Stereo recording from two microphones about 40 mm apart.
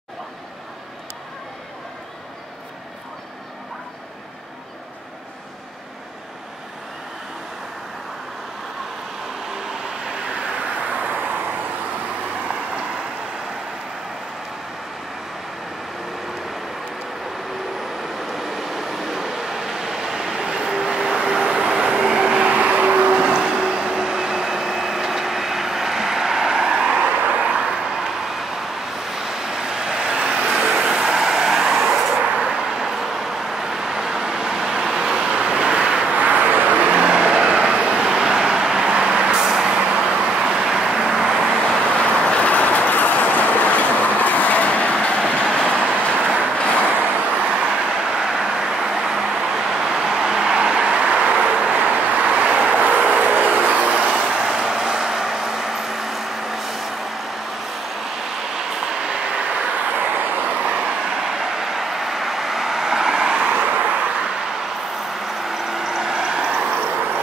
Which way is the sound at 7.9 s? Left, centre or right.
Centre.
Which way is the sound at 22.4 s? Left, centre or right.
Right.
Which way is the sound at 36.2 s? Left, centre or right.
Right.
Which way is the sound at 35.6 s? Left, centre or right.
Right.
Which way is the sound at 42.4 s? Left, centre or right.
Left.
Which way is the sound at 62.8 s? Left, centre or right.
Centre.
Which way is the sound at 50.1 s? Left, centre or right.
Centre.